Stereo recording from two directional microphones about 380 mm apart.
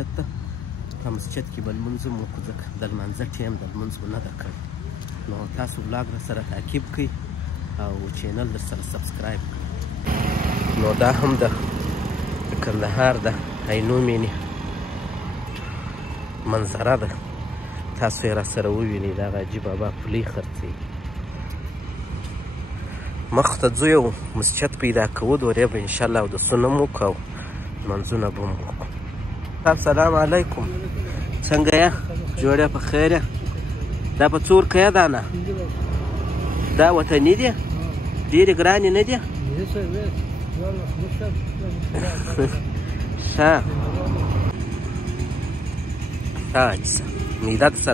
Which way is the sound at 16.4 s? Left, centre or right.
Centre.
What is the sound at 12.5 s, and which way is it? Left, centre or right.
Speech, centre.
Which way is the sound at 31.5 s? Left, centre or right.
Centre.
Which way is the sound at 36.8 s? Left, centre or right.
Centre.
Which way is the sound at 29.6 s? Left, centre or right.
Centre.